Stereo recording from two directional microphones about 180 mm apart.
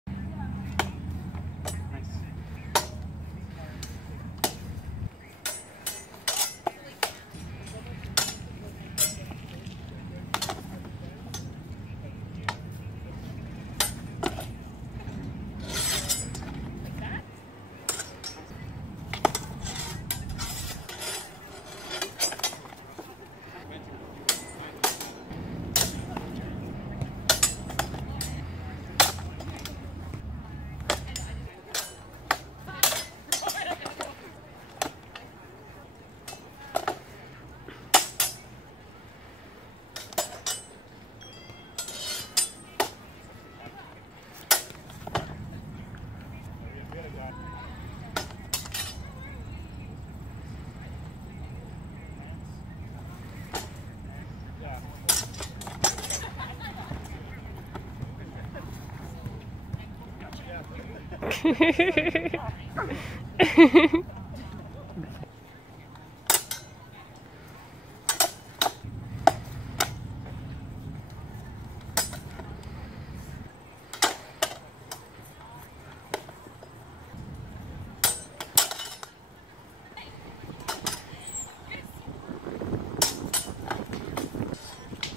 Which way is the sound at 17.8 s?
10° right (ahead or behind).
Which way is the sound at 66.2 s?
Centre (ahead or behind).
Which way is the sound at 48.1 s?
Centre (ahead or behind).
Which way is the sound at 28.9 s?
Centre (ahead or behind).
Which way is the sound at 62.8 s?
Centre (ahead or behind).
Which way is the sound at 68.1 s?
10° left (ahead or behind).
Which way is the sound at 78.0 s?
Centre (ahead or behind).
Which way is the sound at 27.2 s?
Centre (ahead or behind).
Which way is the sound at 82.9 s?
5° left (ahead or behind).